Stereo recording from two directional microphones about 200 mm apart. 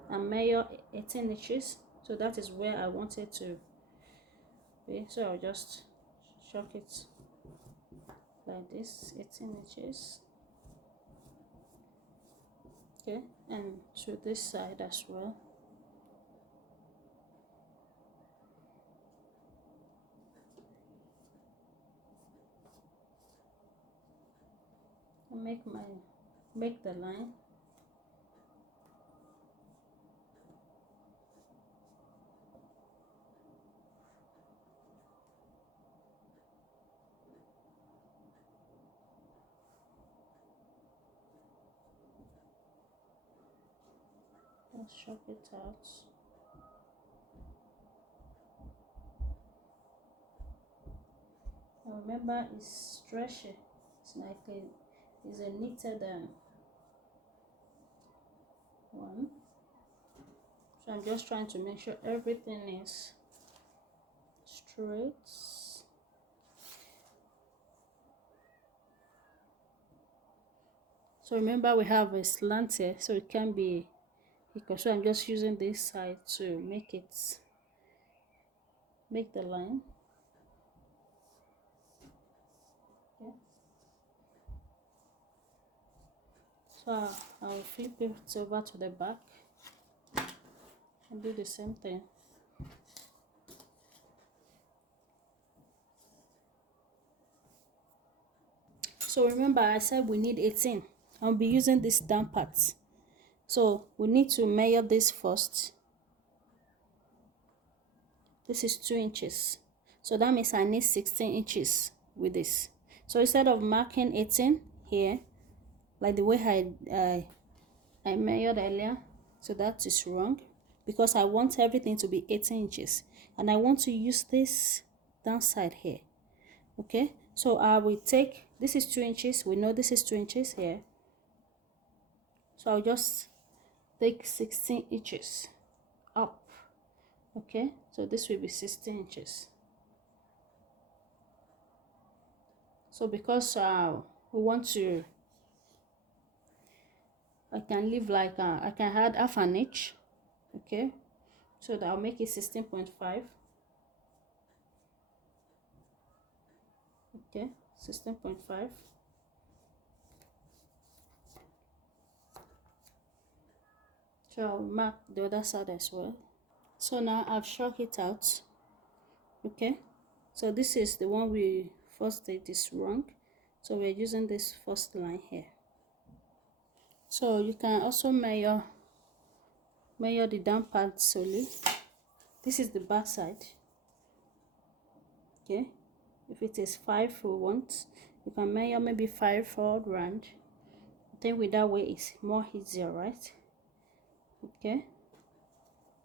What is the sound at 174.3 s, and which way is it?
Speech, 50° right (ahead or behind).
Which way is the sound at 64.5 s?
55° right (ahead or behind).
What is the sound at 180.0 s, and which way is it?
Speech, 55° right (ahead or behind).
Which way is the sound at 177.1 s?
40° right (ahead or behind).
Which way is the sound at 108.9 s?
50° right (ahead or behind).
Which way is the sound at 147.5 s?
45° right (ahead or behind).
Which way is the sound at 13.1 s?
55° right (ahead or behind).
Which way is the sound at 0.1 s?
50° right (ahead or behind).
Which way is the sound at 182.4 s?
50° right (ahead or behind).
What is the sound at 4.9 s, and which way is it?
Speech, 55° right (ahead or behind).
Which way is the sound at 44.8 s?
45° right (ahead or behind).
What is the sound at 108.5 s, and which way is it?
Speech, 55° right (ahead or behind).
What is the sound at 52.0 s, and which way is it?
Speech, 55° right (ahead or behind).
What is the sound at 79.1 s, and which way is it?
Speech, 55° right (ahead or behind).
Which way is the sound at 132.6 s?
50° right (ahead or behind).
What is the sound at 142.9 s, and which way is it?
A woman's voice, 45° right (ahead or behind).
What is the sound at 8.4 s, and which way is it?
Speech, 55° right (ahead or behind).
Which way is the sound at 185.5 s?
50° right (ahead or behind).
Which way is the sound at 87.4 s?
50° right (ahead or behind).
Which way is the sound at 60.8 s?
55° right (ahead or behind).